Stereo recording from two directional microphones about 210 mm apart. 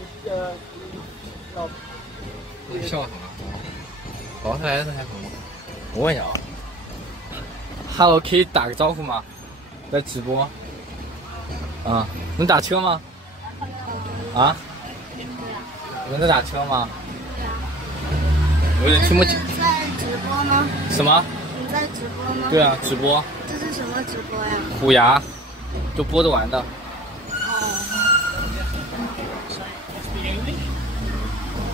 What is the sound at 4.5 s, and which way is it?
Speech, 5° right (ahead or behind).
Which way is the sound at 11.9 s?
15° right (ahead or behind).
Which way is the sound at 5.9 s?
15° left (ahead or behind).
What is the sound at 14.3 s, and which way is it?
Speech, 20° right (ahead or behind).